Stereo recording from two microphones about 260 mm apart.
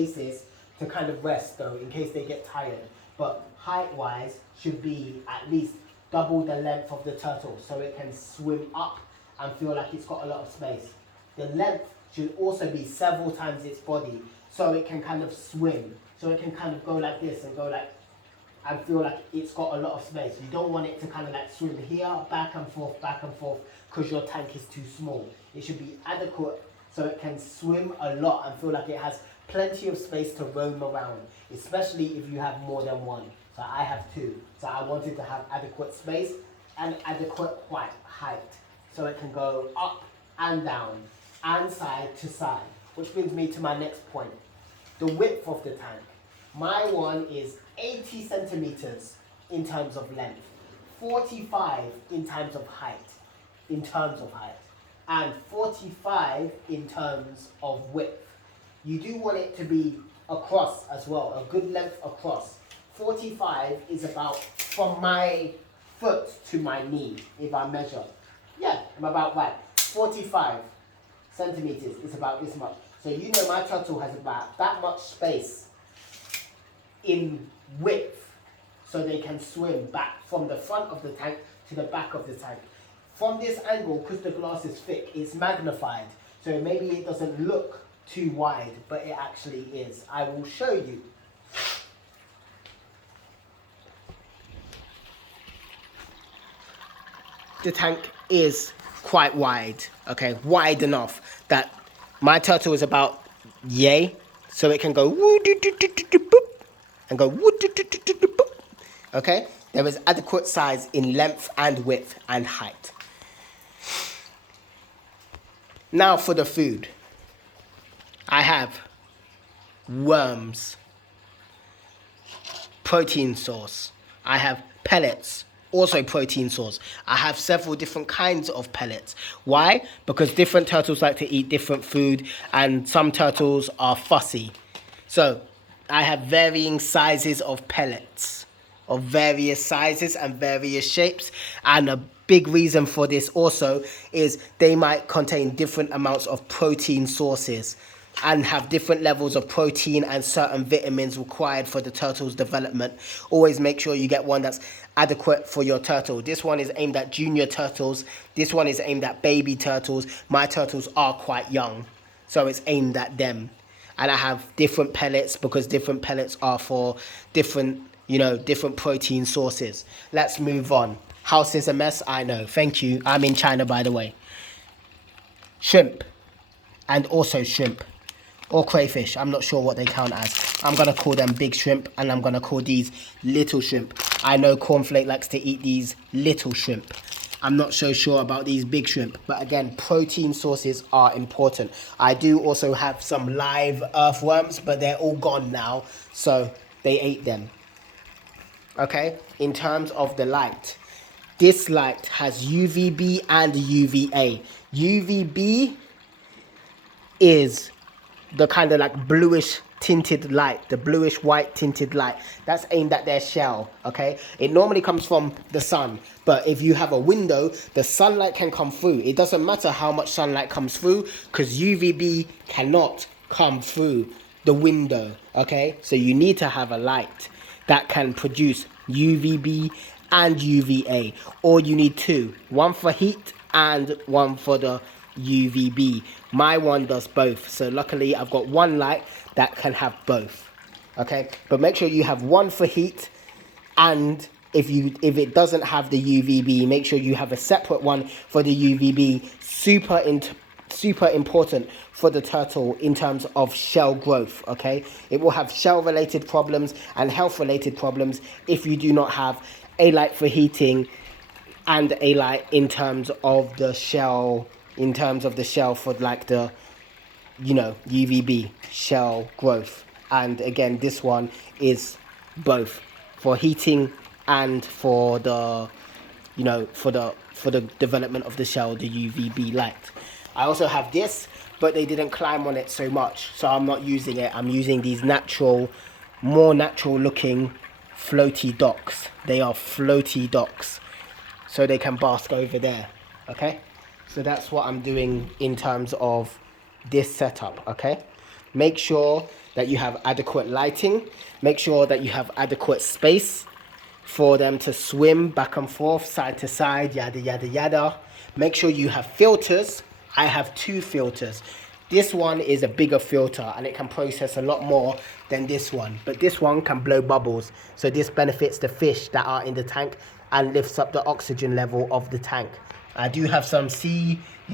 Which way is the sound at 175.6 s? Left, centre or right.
Centre.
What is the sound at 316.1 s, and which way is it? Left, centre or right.
Speech, centre.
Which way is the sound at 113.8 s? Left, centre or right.
Centre.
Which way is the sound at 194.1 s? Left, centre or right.
Right.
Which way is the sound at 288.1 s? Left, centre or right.
Right.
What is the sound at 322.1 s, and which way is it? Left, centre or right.
Speech, centre.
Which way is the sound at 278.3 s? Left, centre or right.
Centre.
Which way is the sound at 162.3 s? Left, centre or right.
Centre.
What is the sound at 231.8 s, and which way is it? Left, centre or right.
Speech, centre.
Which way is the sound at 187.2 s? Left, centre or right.
Centre.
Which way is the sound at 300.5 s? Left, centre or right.
Right.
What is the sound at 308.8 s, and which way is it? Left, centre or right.
Speech, right.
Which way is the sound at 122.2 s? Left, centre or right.
Right.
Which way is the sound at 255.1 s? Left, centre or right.
Centre.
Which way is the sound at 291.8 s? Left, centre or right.
Centre.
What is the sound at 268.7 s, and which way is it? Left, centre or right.
Speech, centre.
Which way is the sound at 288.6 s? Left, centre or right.
Centre.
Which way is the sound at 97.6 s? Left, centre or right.
Centre.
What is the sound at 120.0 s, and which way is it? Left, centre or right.
Speech, centre.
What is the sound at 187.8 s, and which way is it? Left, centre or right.
Speech, centre.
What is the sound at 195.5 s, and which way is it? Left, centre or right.
Speech, centre.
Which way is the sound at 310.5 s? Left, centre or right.
Right.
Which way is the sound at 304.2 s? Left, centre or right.
Centre.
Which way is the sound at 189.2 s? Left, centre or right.
Centre.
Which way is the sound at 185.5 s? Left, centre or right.
Centre.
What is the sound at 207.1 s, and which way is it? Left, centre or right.
Speech, centre.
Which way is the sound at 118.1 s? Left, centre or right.
Centre.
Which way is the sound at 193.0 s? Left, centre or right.
Centre.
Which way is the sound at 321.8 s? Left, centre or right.
Centre.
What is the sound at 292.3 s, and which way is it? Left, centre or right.
Speech, right.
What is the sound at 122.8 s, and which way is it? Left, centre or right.
Speech, centre.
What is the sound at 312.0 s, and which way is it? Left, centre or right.
Speech, centre.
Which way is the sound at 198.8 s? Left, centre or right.
Centre.